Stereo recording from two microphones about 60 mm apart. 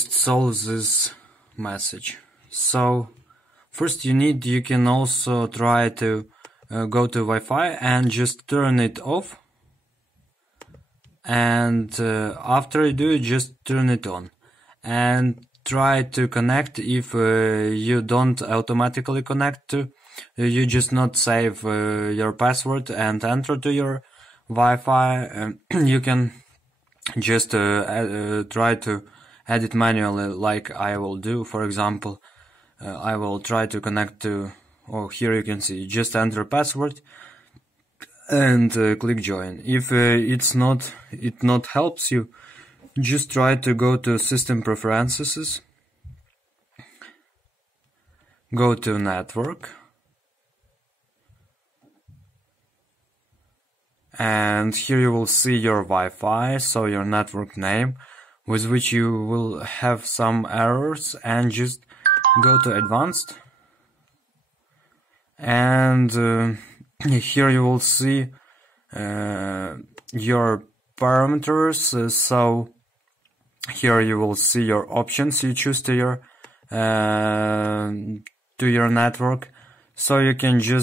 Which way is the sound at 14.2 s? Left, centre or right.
Centre.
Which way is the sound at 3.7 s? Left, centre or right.
Centre.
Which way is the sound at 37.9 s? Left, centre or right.
Left.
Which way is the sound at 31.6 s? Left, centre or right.
Left.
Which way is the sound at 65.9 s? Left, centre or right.
Left.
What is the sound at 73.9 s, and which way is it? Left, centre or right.
Mantra, left.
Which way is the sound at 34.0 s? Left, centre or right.
Left.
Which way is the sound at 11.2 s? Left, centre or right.
Centre.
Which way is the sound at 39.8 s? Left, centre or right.
Left.